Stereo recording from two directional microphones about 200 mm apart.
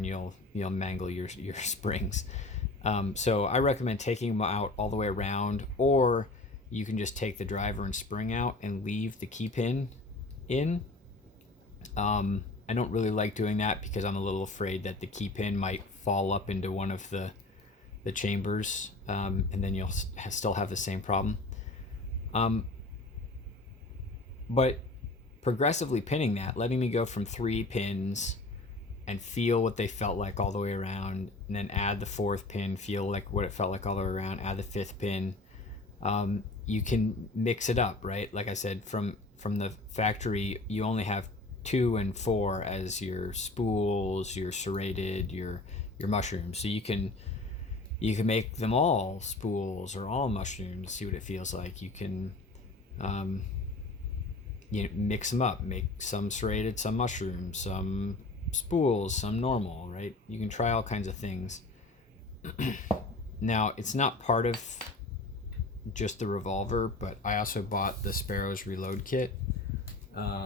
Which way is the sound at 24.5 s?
35° left (ahead or behind).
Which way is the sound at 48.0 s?
35° left (ahead or behind).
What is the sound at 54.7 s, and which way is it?
Speech, 35° left (ahead or behind).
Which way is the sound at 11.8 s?
35° left (ahead or behind).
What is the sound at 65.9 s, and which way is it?
Speech, 35° left (ahead or behind).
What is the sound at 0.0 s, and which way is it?
Speech, 35° left (ahead or behind).